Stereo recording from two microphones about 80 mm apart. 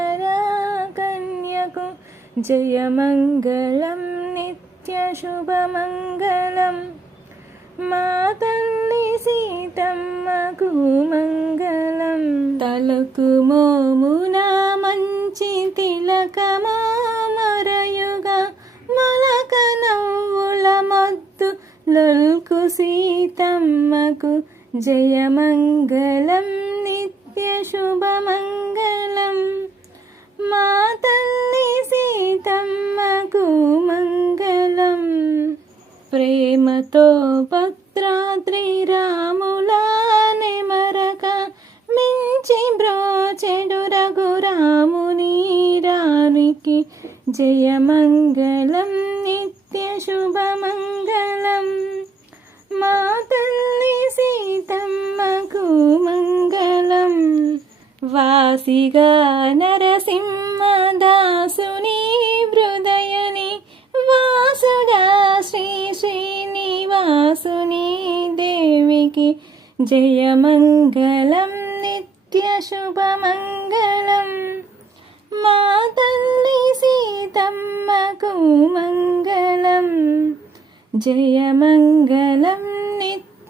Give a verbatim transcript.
కన్యకు జయమంగళం నిత్యశుభమంగళం మా తల్లి సీతమ్మకు మంగళం తలకు మోమున మంచి తిలకమా మరయుగా మొలక నవ్వుల మద్దు లొల్కు సీతమ్మకు జయమంగళం నిత్యశుభమంగళం మా తల్లి సీతమ్మకు మంగళం ప్రేమతో భద్రాద్రి రాములానే మరక మించి బ్రోచెడు రఘురాముని రానికి జయమంగళం నిత్యశుభమంగళం మా తల్లి సీతమ్మకు మంగళం వాసిగా నరసింహదాసుని హృదయని వాసుడా శ్రీ శ్రీనివాసుని దేవికి జయమంగళం నిత్యశుభమంగళం మా తల్లి సీతమ్మకు మంగళం జయమంగళం నిత్య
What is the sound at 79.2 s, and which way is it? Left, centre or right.
Humming, right.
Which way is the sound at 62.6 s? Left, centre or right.
Right.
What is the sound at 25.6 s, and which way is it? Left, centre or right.
Music, right.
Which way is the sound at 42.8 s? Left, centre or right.
Right.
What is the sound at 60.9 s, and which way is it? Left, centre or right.
Female singing, right.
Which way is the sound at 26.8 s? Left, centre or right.
Right.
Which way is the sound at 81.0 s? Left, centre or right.
Right.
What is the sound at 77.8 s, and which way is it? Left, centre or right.
Humming, right.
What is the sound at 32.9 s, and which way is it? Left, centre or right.
Humming, right.